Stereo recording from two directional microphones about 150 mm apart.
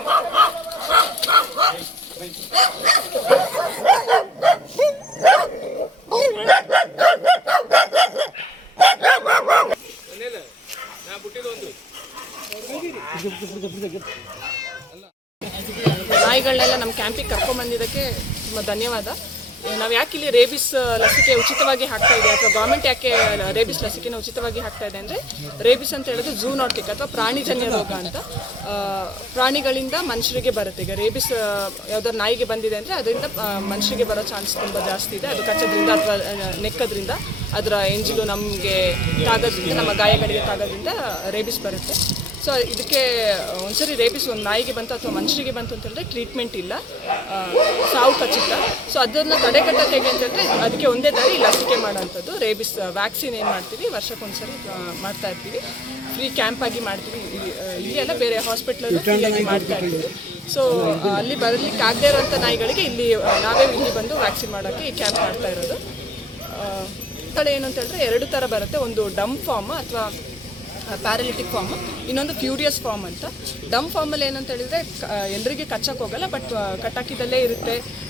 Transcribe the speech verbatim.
ನಾಯಿಗಳನ್ನೆಲ್ಲ ನಮ್ಮ ಕ್ಯಾಂಪಿಗೆ ಕರ್ಕೊಂಡ್ಬಂದಿದ್ದಕ್ಕೆ ತುಂಬ ಧನ್ಯವಾದ. ನಾವು ಯಾಕೆ ಇಲ್ಲಿ ರೇಬಿಸ್ ಲಸಿಕೆ ಉಚಿತವಾಗಿ ಹಾಕ್ತಾ ಇದೆ ಅಥವಾ ಗೌರ್ಮೆಂಟ್ ಯಾಕೆ ರೇಬಿಸ್ ಲಸಿಕೆನ ಉಚಿತವಾಗಿ ಹಾಕ್ತಾ ಇದೆ ಅಂದರೆ, ರೇಬಿಸ್ ಅಂತ ಹೇಳಿದ್ರೆ ಝೂನಾಟಿಕ್ ಅಥವಾ ಪ್ರಾಣಿಜನ್ಯ ರೋಗ ಅಂತ, ಪ್ರಾಣಿಗಳಿಂದ ಮನುಷ್ಯರಿಗೆ ಬರುತ್ತೆ. ಈಗ ರೇಬಿಸ್ ಯಾವ್ದಾದ್ರು ನಾಯಿಗೆ ಬಂದಿದೆ ಅಂದರೆ ಅದರಿಂದ ಮನುಷ್ಯರಿಗೆ ಬರೋ ಚಾನ್ಸ್ ತುಂಬ ಜಾಸ್ತಿ ಇದೆ. ಅದು ಕಚ್ಚೋದ್ರಿಂದ ಅಥವಾ ನೆಕ್ಕದ್ರಿಂದ, ಅದರ ಎಂಜಿಲು ನಮಗೆ ತಾಗೋದ್ರಿಂದ, ನಮ್ಮ ಗಾಯಗಳಿಗೆ ತಾಗೋದ್ರಿಂದ ರೇಬಿಸ್ ಬರುತ್ತೆ. ಸೊ ಇದಕ್ಕೆ ಒಂದ್ಸರಿ ರೇಬಿಸ್ ಒಂದು ನಾಯಿಗೆ ಬಂತು ಅಥವಾ ಮನುಷ್ಯರಿಗೆ ಬಂತು ಅಂತ ಹೇಳಿದ್ರೆ ಟ್ರೀಟ್ಮೆಂಟ್ ಇಲ್ಲ, ಸಾವು ಖಚಿತ. ಸೊ ಅದನ್ನು ತಡೆಗಟ್ಟೋದು ಹೇಗೆ ಅಂತಂದರೆ ಅದಕ್ಕೆ ಒಂದೇ ದಾರಿ ಲಸಿಕೆ ಮಾಡೋಂಥದ್ದು. ರೇಬಿಸ್ ವ್ಯಾಕ್ಸಿನ್ ಏನು ಮಾಡ್ತೀವಿ ವರ್ಷಕ್ಕೊಂದ್ಸರಿ ಮಾಡ್ತಾ ಇರ್ತೀವಿ, ಫ್ರೀ ಕ್ಯಾಂಪ್ ಆಗಿ ಮಾಡ್ತೀವಿ. ಇಲ್ಲಿ ಎಲ್ಲ ಬೇರೆ ಹಾಸ್ಪಿಟ್ಲಲ್ಲೂ ಫ್ರೀಯಾಗಿ ಮಾಡ್ತಾ ಇರ್ತೀವಿ. ಸೊ ಅಲ್ಲಿ ಬರಲಿಕ್ಕೆ ಆಗದೇ ಇರೋಂಥ ನಾಯಿಗಳಿಗೆ ಇಲ್ಲಿ ನಾವೇ ಇಲ್ಲಿ ಬಂದು ವ್ಯಾಕ್ಸಿನ್ ಮಾಡೋಕ್ಕೆ ಈ ಕ್ಯಾಂಪ್ ಮಾಡ್ತಾ ಇರೋದು. ತಡೆ ಏನು ಅಂತ ಹೇಳಿದ್ರೆ ಎರಡು ಥರ ಬರುತ್ತೆ. ಒಂದು ಡಮ್ ಫಾರ್ಮ್ ಅಥವಾ ಪ್ಯಾರಾಲಿಟಿಕ್ ಫಾರ್ಮ್, ಇನ್ನೊಂದು ಫ್ಯೂರಿಯಸ್ ಫಾರ್ಮ್ ಅಂತ. ಡಮ್ ಫಾರ್ಮಲ್ಲಿ ಏನಂತ ಹೇಳಿದರೆ ಎಲ್ರಿಗೆ ಕಚ್ಚಕ್ಕೆ ಹೋಗಲ್ಲ, ಬಟ್ ಕಟ್ಟಾಕಿದಲ್ಲೇ ಇರುತ್ತೆ,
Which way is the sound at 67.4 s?
5° left (ahead or behind).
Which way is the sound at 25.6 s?
5° left (ahead or behind).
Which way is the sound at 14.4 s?
25° right (ahead or behind).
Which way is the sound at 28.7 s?
5° left (ahead or behind).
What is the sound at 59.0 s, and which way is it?
Speech, 70° right (ahead or behind).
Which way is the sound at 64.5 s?
Centre (ahead or behind).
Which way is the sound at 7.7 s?
15° right (ahead or behind).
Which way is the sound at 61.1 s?
Centre (ahead or behind).